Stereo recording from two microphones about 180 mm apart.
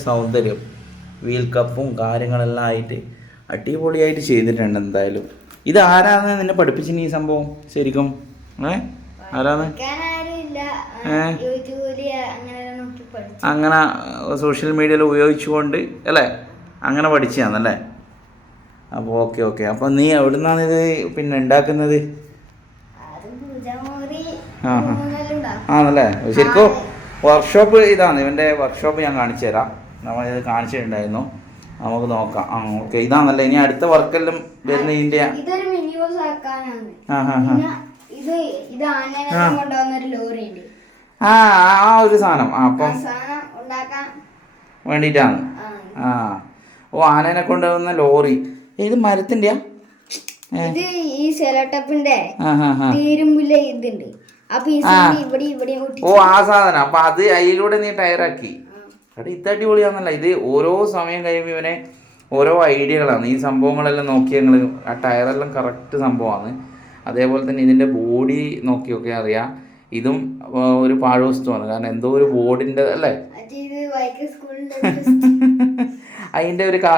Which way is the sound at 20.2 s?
35° left (ahead or behind).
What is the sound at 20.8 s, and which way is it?
A man's voice, 15° left (ahead or behind).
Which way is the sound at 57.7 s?
20° left (ahead or behind).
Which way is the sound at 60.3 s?
5° left (ahead or behind).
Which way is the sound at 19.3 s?
15° left (ahead or behind).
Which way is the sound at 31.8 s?
20° left (ahead or behind).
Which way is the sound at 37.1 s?
20° left (ahead or behind).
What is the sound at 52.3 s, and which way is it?
A woman's voice, 30° left (ahead or behind).